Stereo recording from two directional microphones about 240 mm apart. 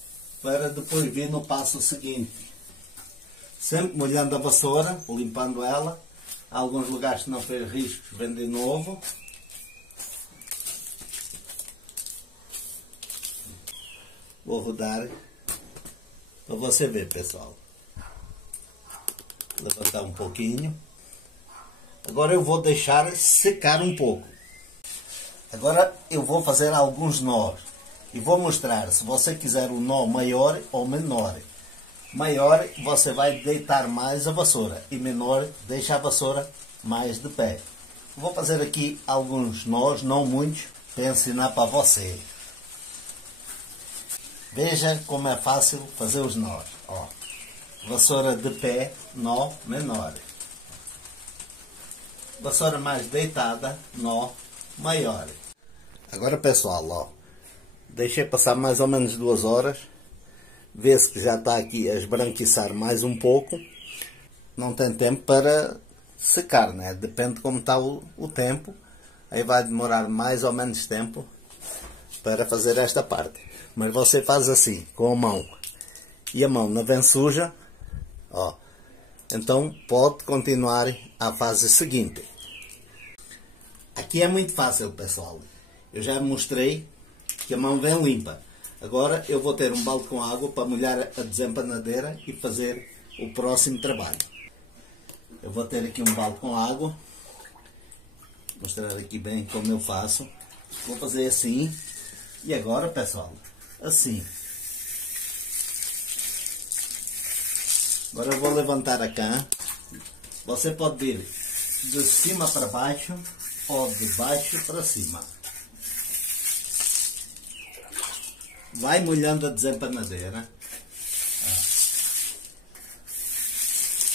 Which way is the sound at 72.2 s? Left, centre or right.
Centre.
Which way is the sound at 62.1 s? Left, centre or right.
Centre.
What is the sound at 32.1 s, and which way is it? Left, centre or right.
Speech, centre.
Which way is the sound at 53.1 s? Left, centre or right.
Left.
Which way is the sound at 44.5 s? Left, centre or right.
Centre.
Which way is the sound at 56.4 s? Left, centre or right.
Centre.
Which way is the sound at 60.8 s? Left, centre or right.
Centre.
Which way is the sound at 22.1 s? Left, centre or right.
Left.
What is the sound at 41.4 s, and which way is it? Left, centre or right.
A man's voice, centre.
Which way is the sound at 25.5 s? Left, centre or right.
Centre.